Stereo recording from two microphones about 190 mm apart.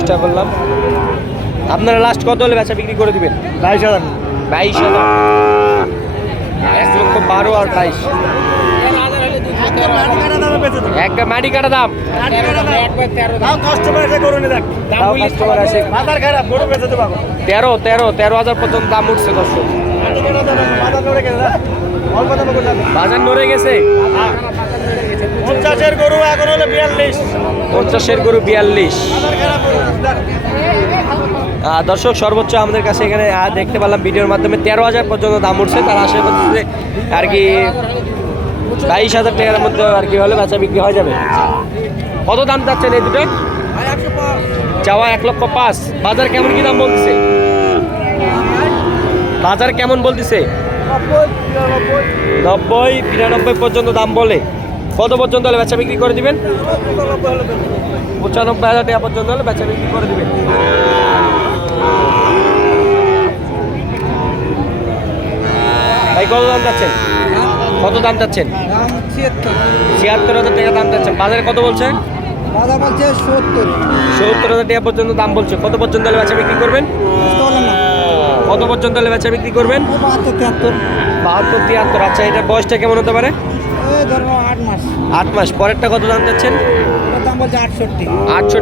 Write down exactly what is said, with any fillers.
চেষ্টা করলাম। আপনারা লাস্ট কত হলে বেচা বিক্রি করে দিবেন? বাইশ হাজার। বাইশ হাজার, এক লক্ষ বারো আর বাইশ, এক মাটি কাটা দাম। তেরো তেরো তেরো হাজার পর্যন্ত দাম উঠছে দর্শক। বাজার নড়ে গেছে। পঞ্চাশের গরু এখন হলো বিয়াল্লিশ, পঞ্চাশের গরু বিয়াল্লিশ। দর্শক সর্বোচ্চ আমাদের কাছে এখানে দেখতে পেলাম ভিডিওর মাধ্যমে তেরো হাজার পর্যন্ত দাম উঠছে। তার আশেপাশে আর কি বাইশ হাজার টাকার মধ্যে আর কি হলে বেচা বিক্রি হয়ে যাবে। কত দাম চাচ্ছেন এই দুটো? চাওয়া এক লক্ষ পাঁচ। বাজার কেমন কি দাম বলতেছে? বাজার কেমন বলতেছে? নব্বই বিরানব্বই পর্যন্ত দাম বলে। কত পর্যন্ত হলে বেচা বিক্রি করে দিবেন? পঁচানব্বই হাজার টাকা পর্যন্ত হলে বেচা বিক্রি করে দিবেন। ভাই কত দাম চাচ্ছেন? কত দাম চাচ্ছেন? ছিয়াত্তর হাজার টাকা দাম চাচ্ছেন। বাজারে কত বলছেন? বাজার বলছে সত্তর সত্তর হাজার টাকা পর্যন্ত দাম বলছে। কত পর্যন্ত হলে বেচা বিক্রি করবেন? কত পর্যন্ত হলে বেচা বিক্রি করবেন? বাহাত্তর তিয়াত্তর। বাহাত্তর তিয়াত্তর। আচ্ছা, এটা বয়সটা কেমন হতে পারে? আট মাস। আট মাস। পরেরটা কত দাম চাচ্ছেন? দাম বলছে আটষট্টি। আটষট্টি।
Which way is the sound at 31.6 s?
Centre (ahead or behind).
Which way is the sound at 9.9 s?
20° right (ahead or behind).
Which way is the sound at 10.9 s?
5° left (ahead or behind).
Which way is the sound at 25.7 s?
Centre (ahead or behind).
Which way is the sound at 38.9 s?
Centre (ahead or behind).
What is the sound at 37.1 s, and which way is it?
Speech, 5° right (ahead or behind).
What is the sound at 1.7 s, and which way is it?
Speech, centre (ahead or behind).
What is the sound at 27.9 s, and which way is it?
Speech, centre (ahead or behind).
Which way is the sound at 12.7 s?
35° left (ahead or behind).